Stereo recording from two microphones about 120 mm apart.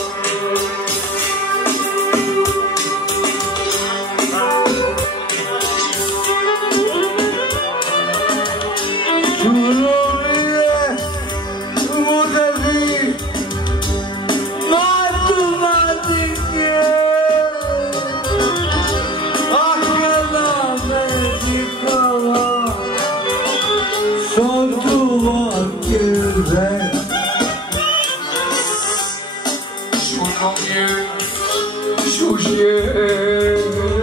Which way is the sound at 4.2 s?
35° left (ahead or behind).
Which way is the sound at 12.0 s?
40° left (ahead or behind).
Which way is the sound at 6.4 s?
45° left (ahead or behind).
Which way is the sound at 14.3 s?
40° left (ahead or behind).